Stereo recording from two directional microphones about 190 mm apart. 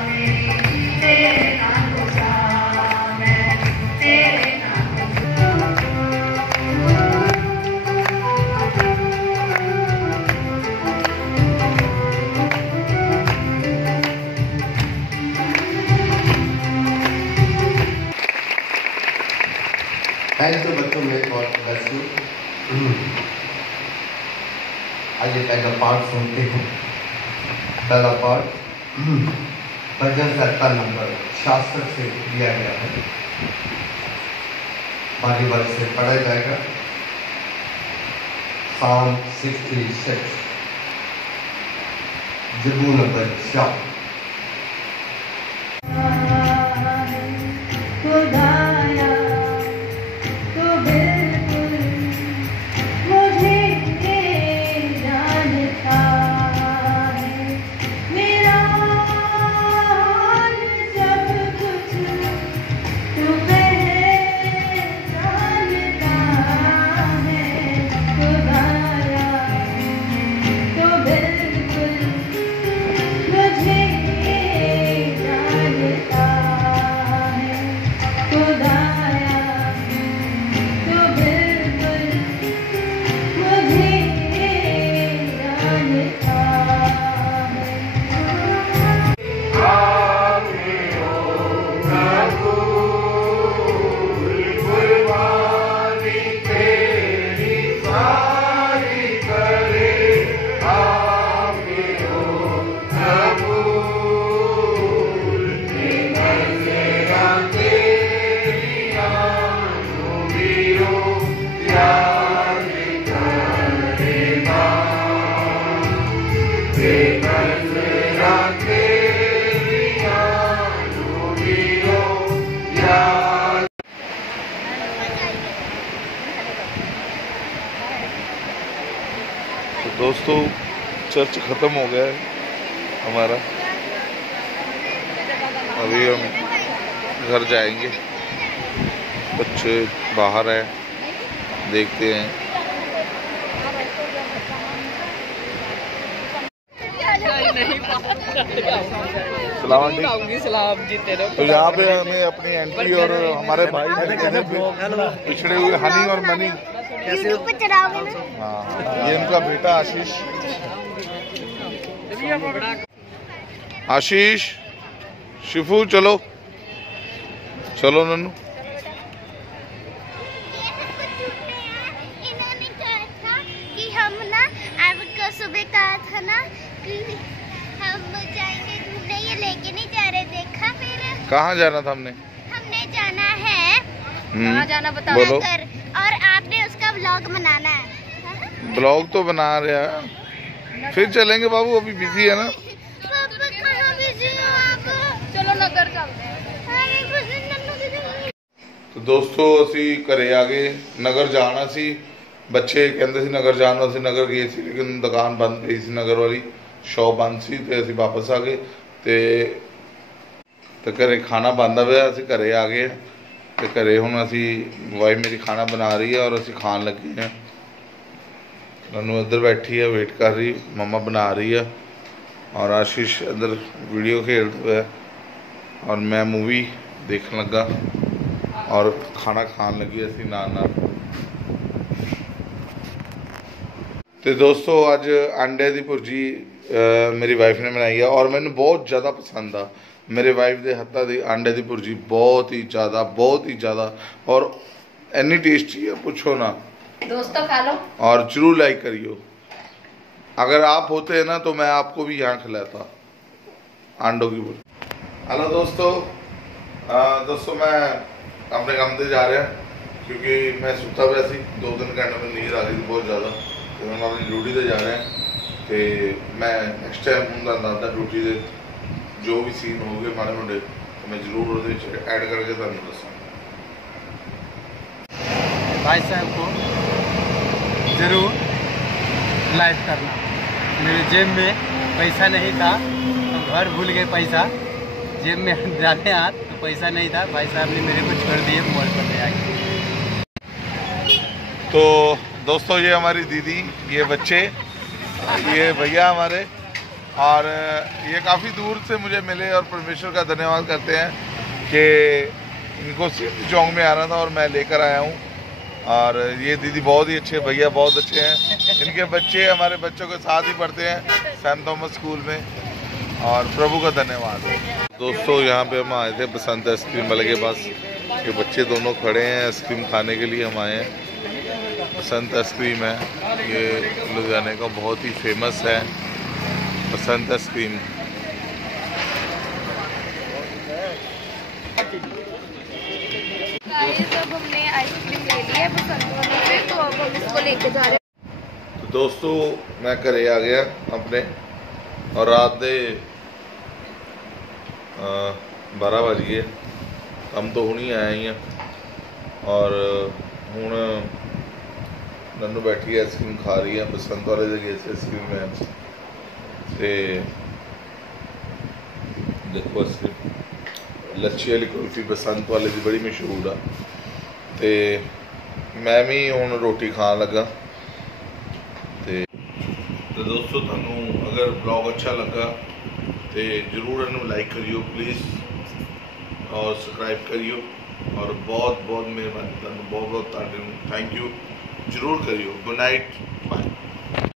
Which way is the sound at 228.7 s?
20° left (ahead or behind).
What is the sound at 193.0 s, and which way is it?
Vehicle, 60° left (ahead or behind).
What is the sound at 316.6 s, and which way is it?
Speech, 5° right (ahead or behind).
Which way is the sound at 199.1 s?
5° right (ahead or behind).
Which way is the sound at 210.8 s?
5° right (ahead or behind).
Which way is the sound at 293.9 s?
5° right (ahead or behind).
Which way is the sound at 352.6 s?
20° right (ahead or behind).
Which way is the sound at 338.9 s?
Centre (ahead or behind).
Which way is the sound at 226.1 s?
Centre (ahead or behind).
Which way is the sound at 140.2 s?
Centre (ahead or behind).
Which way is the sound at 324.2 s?
Centre (ahead or behind).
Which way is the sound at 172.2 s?
15° right (ahead or behind).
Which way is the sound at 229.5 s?
55° left (ahead or behind).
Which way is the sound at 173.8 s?
Centre (ahead or behind).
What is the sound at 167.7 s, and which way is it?
Speech, centre (ahead or behind).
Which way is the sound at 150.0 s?
20° left (ahead or behind).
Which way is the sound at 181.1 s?
Centre (ahead or behind).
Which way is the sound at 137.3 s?
Centre (ahead or behind).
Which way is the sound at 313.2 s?
10° right (ahead or behind).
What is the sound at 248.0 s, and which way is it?
A man's voice, 5° right (ahead or behind).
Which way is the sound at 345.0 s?
Centre (ahead or behind).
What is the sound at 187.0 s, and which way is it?
Speech, 10° left (ahead or behind).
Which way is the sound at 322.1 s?
5° left (ahead or behind).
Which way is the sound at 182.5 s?
Centre (ahead or behind).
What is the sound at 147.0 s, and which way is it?
Hubbub, 55° left (ahead or behind).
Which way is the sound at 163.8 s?
Centre (ahead or behind).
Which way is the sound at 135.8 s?
10° left (ahead or behind).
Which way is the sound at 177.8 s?
Centre (ahead or behind).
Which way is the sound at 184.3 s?
Centre (ahead or behind).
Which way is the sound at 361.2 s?
25° right (ahead or behind).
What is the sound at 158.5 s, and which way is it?
Speech, 20° right (ahead or behind).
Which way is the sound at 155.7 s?
10° right (ahead or behind).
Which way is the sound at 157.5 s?
10° left (ahead or behind).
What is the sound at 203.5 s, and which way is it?
Speech, 5° right (ahead or behind).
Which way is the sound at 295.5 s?
Centre (ahead or behind).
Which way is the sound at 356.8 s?
5° right (ahead or behind).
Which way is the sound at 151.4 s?
15° right (ahead or behind).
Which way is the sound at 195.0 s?
30° left (ahead or behind).